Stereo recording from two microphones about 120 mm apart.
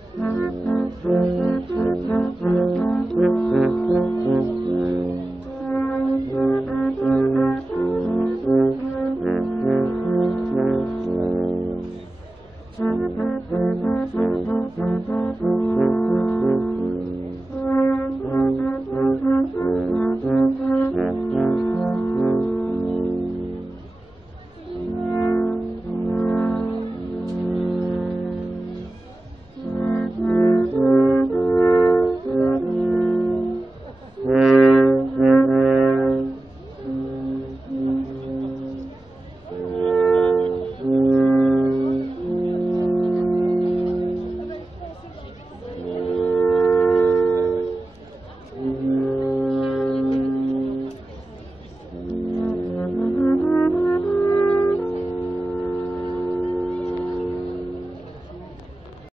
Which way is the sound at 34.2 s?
5° right (ahead or behind).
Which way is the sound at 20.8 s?
Centre (ahead or behind).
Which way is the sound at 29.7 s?
10° left (ahead or behind).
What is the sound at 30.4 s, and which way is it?
Brass instrument, 20° left (ahead or behind).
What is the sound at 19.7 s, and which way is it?
Brass instrument, 5° left (ahead or behind).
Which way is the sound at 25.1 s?
10° left (ahead or behind).